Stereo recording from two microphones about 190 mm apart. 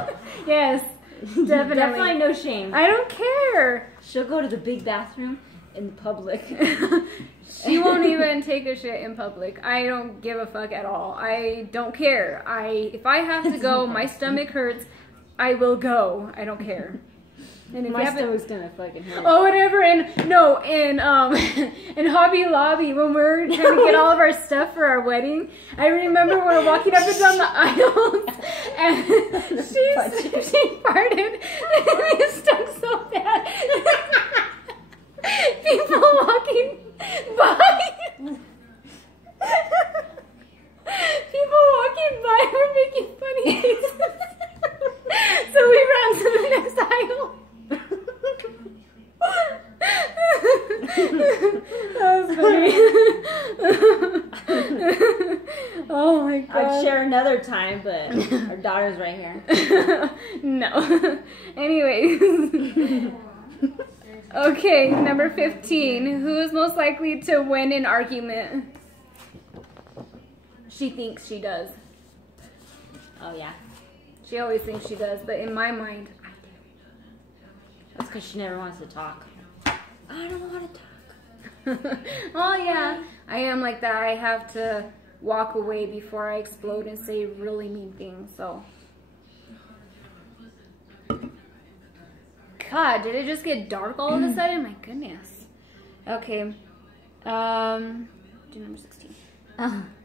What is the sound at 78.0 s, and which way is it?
A woman's voice, 20° left (ahead or behind).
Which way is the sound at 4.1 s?
20° left (ahead or behind).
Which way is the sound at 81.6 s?
10° right (ahead or behind).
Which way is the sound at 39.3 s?
15° right (ahead or behind).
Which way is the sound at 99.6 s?
20° left (ahead or behind).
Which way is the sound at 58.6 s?
25° left (ahead or behind).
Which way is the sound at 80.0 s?
25° left (ahead or behind).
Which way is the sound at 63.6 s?
25° left (ahead or behind).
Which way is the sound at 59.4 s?
Centre (ahead or behind).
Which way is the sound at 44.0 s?
25° left (ahead or behind).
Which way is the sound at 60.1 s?
10° right (ahead or behind).